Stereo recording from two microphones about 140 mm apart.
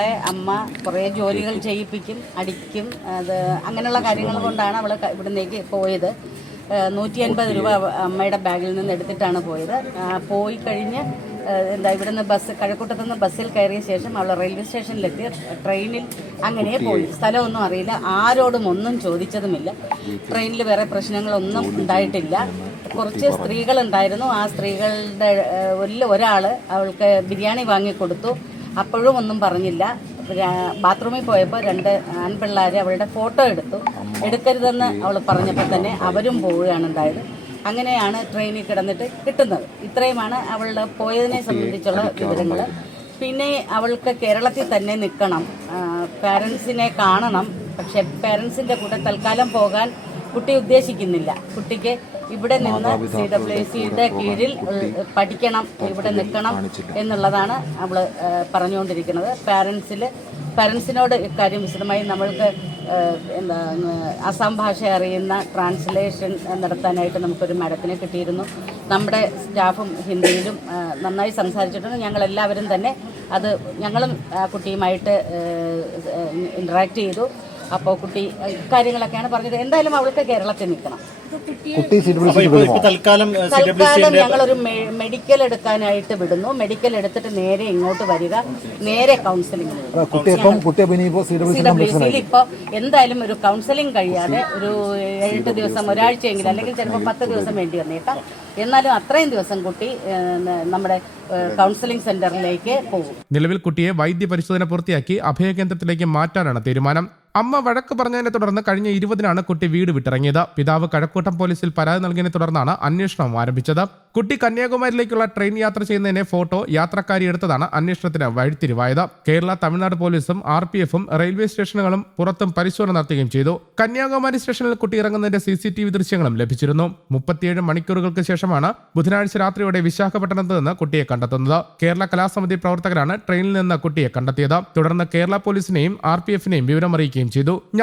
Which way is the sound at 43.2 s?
10° left (ahead or behind).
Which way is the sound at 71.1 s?
5° left (ahead or behind).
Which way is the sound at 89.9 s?
40° left (ahead or behind).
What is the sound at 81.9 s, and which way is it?
Speech, 30° left (ahead or behind).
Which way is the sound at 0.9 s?
5° left (ahead or behind).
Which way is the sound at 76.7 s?
5° left (ahead or behind).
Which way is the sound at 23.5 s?
5° left (ahead or behind).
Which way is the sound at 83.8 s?
5° left (ahead or behind).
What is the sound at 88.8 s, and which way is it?
A woman's voice, 5° left (ahead or behind).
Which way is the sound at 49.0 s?
5° left (ahead or behind).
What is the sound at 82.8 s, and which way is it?
Speech, 50° right (ahead or behind).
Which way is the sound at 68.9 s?
5° left (ahead or behind).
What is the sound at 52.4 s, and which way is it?
A man's voice, 5° left (ahead or behind).